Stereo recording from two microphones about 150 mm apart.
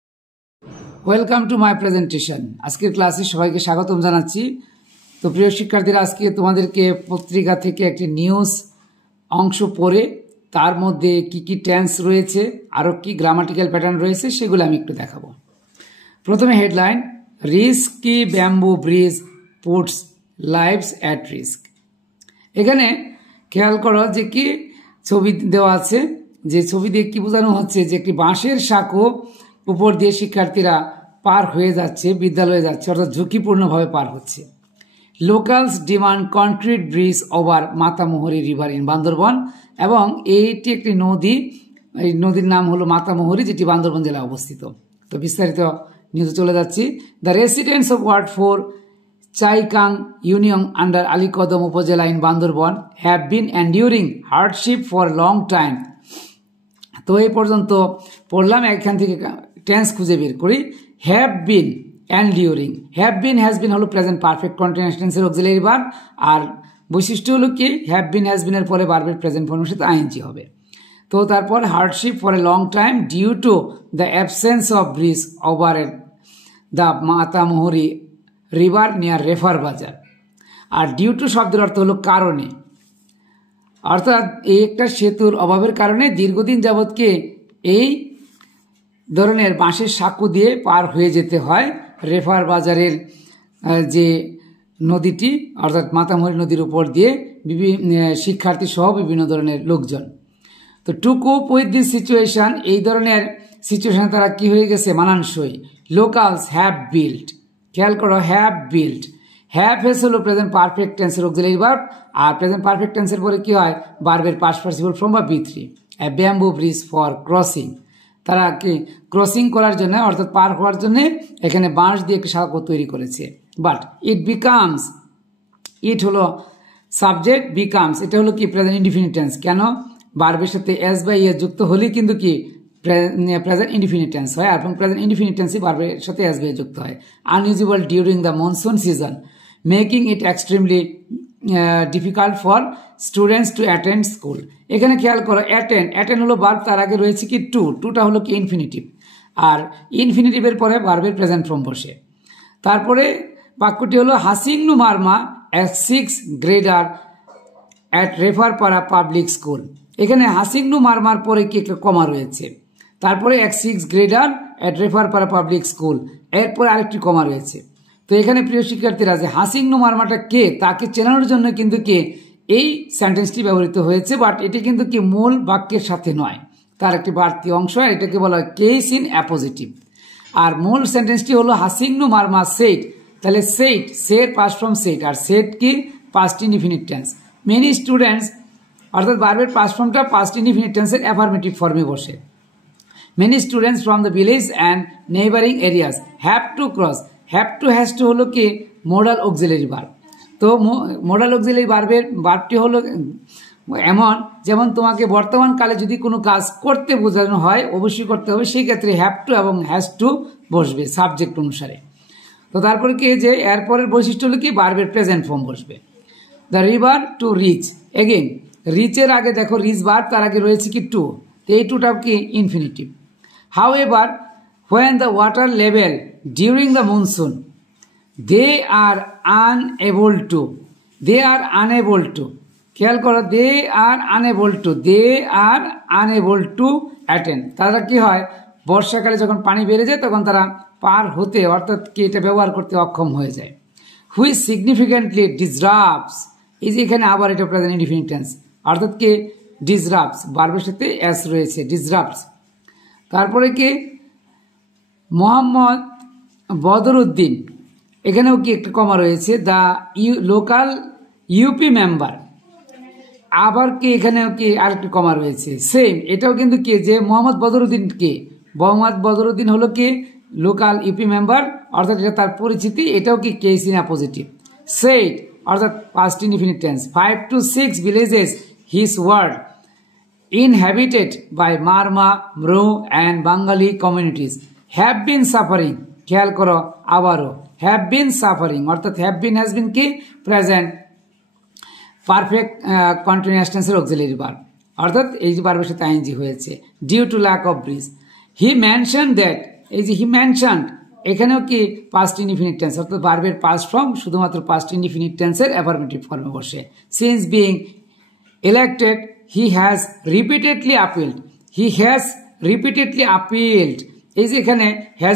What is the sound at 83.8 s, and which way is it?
Speech, 35° right (ahead or behind).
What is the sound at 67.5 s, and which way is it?
Speech, 45° right (ahead or behind).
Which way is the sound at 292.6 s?
40° right (ahead or behind).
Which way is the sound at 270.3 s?
40° right (ahead or behind).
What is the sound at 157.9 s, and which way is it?
Speech, 40° right (ahead or behind).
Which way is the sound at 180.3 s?
40° right (ahead or behind).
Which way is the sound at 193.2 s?
40° right (ahead or behind).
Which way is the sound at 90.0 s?
40° right (ahead or behind).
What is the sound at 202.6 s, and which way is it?
Speech, 45° right (ahead or behind).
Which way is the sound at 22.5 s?
40° right (ahead or behind).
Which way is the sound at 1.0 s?
40° right (ahead or behind).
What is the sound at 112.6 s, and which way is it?
Speech, 40° right (ahead or behind).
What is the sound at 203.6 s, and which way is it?
A man's voice, 35° right (ahead or behind).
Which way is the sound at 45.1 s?
50° right (ahead or behind).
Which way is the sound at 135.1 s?
40° right (ahead or behind).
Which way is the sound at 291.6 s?
35° right (ahead or behind).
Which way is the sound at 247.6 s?
40° right (ahead or behind).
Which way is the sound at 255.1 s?
30° right (ahead or behind).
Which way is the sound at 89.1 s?
40° right (ahead or behind).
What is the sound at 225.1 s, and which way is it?
Speech, 35° right (ahead or behind).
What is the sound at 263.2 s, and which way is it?
Speech, 40° right (ahead or behind).